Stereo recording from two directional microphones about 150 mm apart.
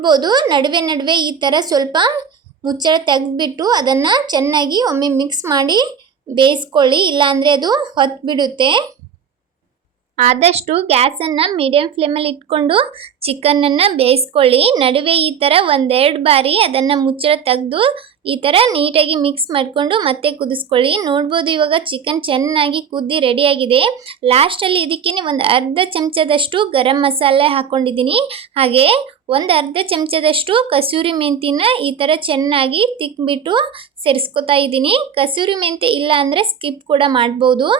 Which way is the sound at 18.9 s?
40° right (ahead or behind).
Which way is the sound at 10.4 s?
45° right (ahead or behind).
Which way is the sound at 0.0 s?
30° right (ahead or behind).